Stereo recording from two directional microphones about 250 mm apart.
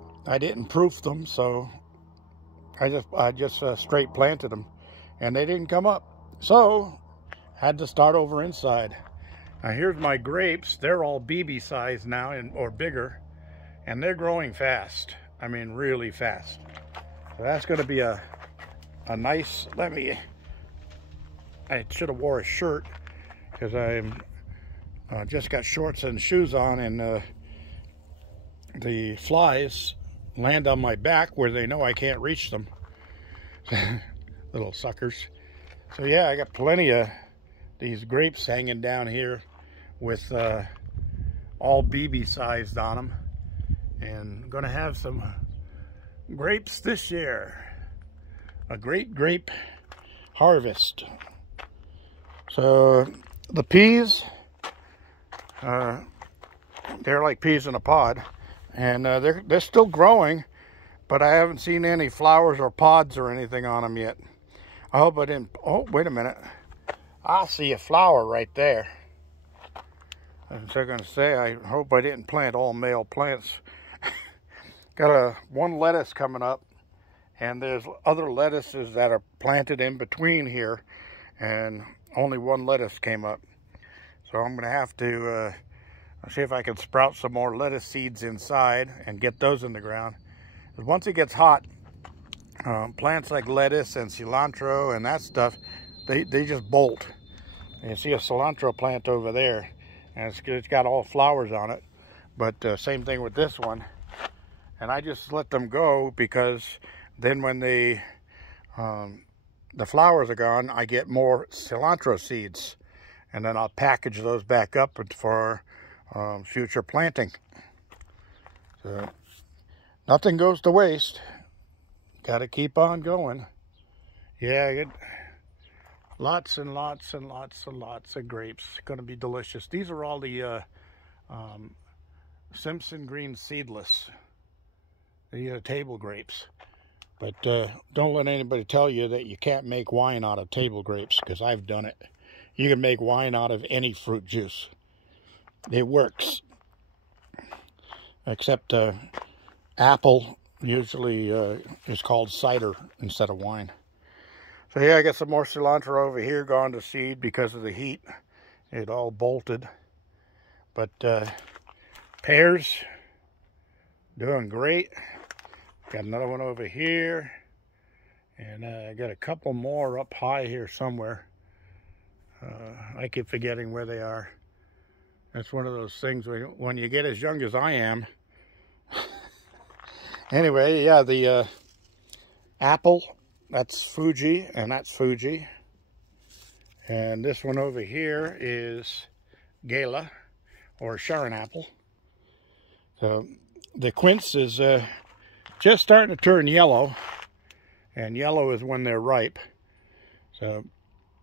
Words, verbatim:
I didn't proof them, so I just I just uh, straight planted them, and they didn't come up. So had to start over inside. Now here's my grapes. They're all B B size now, and or bigger, and they're growing fast. I mean, really fast. So that's going to be a a nice. Let me. I should have wore a shirt because I'm uh, just got shorts and shoes on, and uh, the flies land on my back where they know I can't reach them. Little suckers. So yeah, I got plenty of these grapes hanging down here with uh, all B B sized on them, and I'm gonna have some grapes this year. A great grape harvest. So the peas, uh, they're like peas in a pod. And uh, they're, they're still growing, but I haven't seen any flowers or pods or anything on them yet. I hope I didn't. Oh, wait a minute. I see a flower right there. I was going to say, I hope I didn't plant all male plants. Got a one lettuce coming up, and there's other lettuces that are planted in between here, and only one lettuce came up. So I'm going to have to... Uh, I'll see if I can sprout some more lettuce seeds inside and get those in the ground. But once it gets hot, um, plants like lettuce and cilantro and that stuff, they, they just bolt. And you see a cilantro plant over there, and it's, it's got all flowers on it. But uh, same thing with this one. And I just let them go, because then when they, um, the flowers are gone, I get more cilantro seeds. And then I'll package those back up for Um, future planting. So nothing goes to waste. Got to keep on going. Yeah, it, lots and lots and lots and lots of grapes. Going to be delicious. These are all the uh, um, Simpson Green seedless. These are table grapes. But uh, don't let anybody tell you that you can't make wine out of table grapes, because I've done it. You can make wine out of any fruit juice. It works, except uh, apple usually uh, is called cider instead of wine. So yeah, I got some more cilantro over here gone to seed because of the heat. It all bolted. But uh, pears, doing great. Got another one over here, and uh, I got a couple more up high here somewhere. Uh, I keep forgetting where they are. That's one of those things where when you get as young as I am. Anyway, yeah, the uh, apple, that's Fuji, and that's Fuji. And this one over here is Gala, or Sharon apple. So the quince is uh, just starting to turn yellow, and yellow is when they're ripe. So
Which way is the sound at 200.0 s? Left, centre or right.
Right.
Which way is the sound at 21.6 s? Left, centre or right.
Centre.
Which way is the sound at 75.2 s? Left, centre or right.
Centre.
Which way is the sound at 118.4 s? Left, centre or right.
Centre.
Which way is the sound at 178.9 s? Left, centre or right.
Centre.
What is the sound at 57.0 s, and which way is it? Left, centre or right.
A man's voice, centre.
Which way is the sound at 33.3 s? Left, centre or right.
Centre.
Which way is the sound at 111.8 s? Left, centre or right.
Centre.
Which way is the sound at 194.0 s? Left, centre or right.
Right.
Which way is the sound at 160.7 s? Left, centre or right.
Right.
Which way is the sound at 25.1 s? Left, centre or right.
Centre.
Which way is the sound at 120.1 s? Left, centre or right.
Centre.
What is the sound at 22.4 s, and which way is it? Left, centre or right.
Speech, centre.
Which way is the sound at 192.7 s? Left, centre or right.
Right.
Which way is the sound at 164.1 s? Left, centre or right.
Centre.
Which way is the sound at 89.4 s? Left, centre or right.
Centre.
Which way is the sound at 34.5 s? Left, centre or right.
Centre.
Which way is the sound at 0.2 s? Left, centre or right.
Centre.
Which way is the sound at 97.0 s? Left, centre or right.
Centre.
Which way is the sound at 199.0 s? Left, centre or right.
Centre.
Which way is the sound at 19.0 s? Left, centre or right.
Centre.